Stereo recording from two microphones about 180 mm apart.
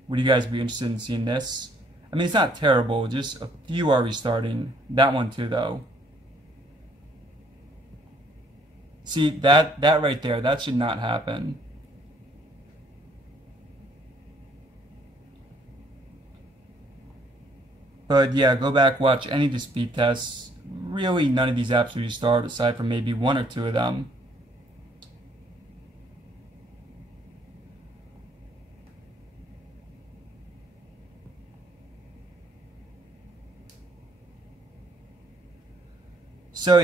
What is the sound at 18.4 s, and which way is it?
Speech, 25° right (ahead or behind).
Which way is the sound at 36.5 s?
20° right (ahead or behind).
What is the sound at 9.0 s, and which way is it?
Speech, 25° right (ahead or behind).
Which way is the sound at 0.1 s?
25° right (ahead or behind).